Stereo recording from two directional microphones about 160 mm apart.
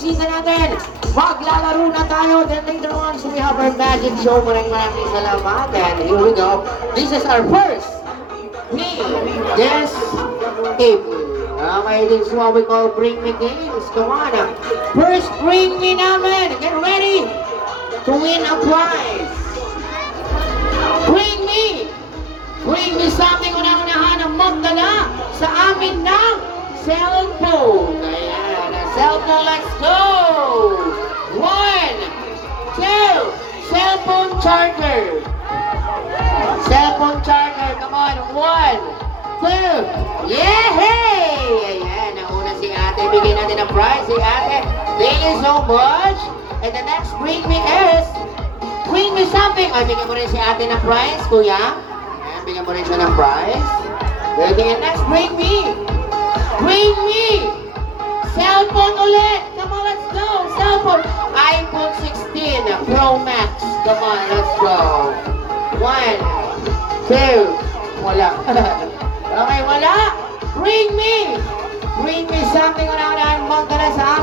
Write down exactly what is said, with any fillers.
Season natin, maglalaro na tayo. Then later on, so we have our magic show. Maraming maraming salamat. And here we go. This is our first game this evening. Okay, this is what we call Bring Me Games. Come on. First, Bring Me namin. Get ready to win a prize. Bring me. Bring me something una-unahan ang magdala sa amin ng cellphone. Ayan, a cellphone. Let's go. One, two, cellphone charger. Cellphone charger. Come on. One, two. Yay! Ayan, nauna si ate. Bigyan natin ang prize. Si ate, thank you so much. And the next bring me is, bring me something. Ay, bigyan mo rin si ate ng prize, kuya. Ayan, bigyan mo rin siya ng prize. Okay, and next bring me. Bring me. Cellphone ulit. Come on, let's go. Cellphone. iPhone sixteen Pro Max. Come on, let's go. One, two. Wala. Okay, wala. Bring me. Bring me something on our magdala sa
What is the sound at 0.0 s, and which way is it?
Speech, 30° left (ahead or behind).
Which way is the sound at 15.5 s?
30° left (ahead or behind).